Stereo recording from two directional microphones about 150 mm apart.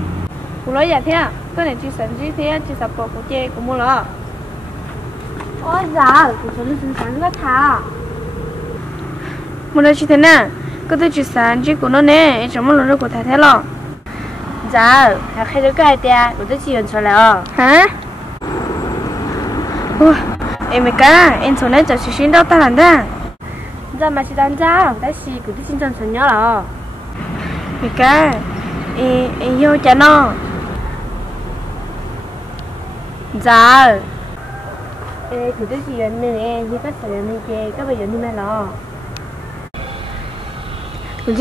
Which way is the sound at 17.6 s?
10° right (ahead or behind).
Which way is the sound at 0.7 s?
10° right (ahead or behind).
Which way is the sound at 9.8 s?
Centre (ahead or behind).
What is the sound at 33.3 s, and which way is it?
Speech, centre (ahead or behind).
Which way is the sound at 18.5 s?
25° left (ahead or behind).